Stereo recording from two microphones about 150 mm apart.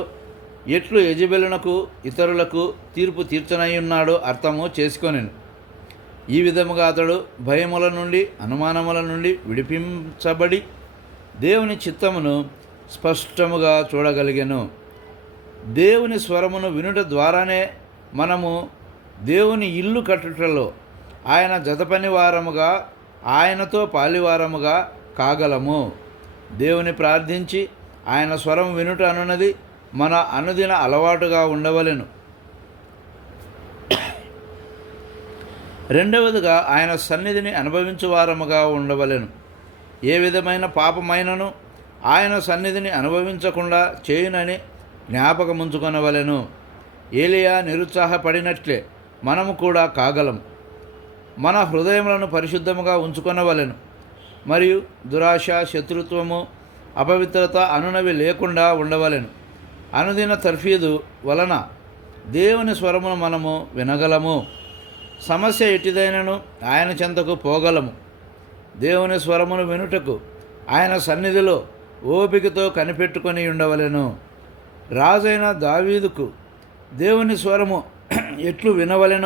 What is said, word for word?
ఎట్లు యెజెబెలునకు ఇతరులకు తీర్పు తీర్చనయ్యున్నాడో అర్థము చేసుకొనెను. ఈ విధముగా అతడు భయముల నుండి అనుమానముల నుండి విడిపించబడి దేవుని చిత్తమును స్పష్టముగా చూడగలిగెను. దేవుని స్వరమును వినుట ద్వారానే మనము దేవుని ఇల్లు కట్టుటలో ఆయన జతపని వారముగా ఆయనతో పాలివారముగా కాగలము. దేవుని ప్రార్థించి ఆయన స్వరం వినుట అనున్నది మన అనుదిన అలవాటుగా ఉండవలెను. రెండవదిగా ఆయన సన్నిధిని అనుభవించువారముగా ఉండవలెను. ఏ విధమైన పాపమైనను ఆయన సన్నిధిని అనుభవించకుండా చేయునని జ్ఞాపకముంచుకొనవలెను. ఏలియా నిరుత్సాహపడినట్లే మనము కూడా కాగలం. మన హృదయములను పరిశుద్ధముగా ఉంచుకొనవలెను. మరియు దురాశ, శత్రుత్వము, అపవిత్రత అనునవి లేకుండా ఉండవలెను. అనుదిన తర్ఫీదు వలన దేవుని స్వరమును మనము వినగలము. సమస్య ఎట్టిదైనను ఆయన చెంతకు పోగలము. దేవుని స్వరమును వినుటకు ఆయన సన్నిధిలో ఓపికతో కనిపెట్టుకొని ఉండవలెను. రాజైన దావీదుకు దేవుని స్వరము ఎట్లు వినవలెను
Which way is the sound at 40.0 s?
55° right (ahead or behind).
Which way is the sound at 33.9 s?
65° right (ahead or behind).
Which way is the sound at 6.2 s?
50° right (ahead or behind).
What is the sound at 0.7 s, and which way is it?
Speech, 50° right (ahead or behind).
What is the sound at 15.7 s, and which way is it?
Speech, 50° right (ahead or behind).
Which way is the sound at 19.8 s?
50° right (ahead or behind).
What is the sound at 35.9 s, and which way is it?
Speech, 50° right (ahead or behind).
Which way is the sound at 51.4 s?
50° right (ahead or behind).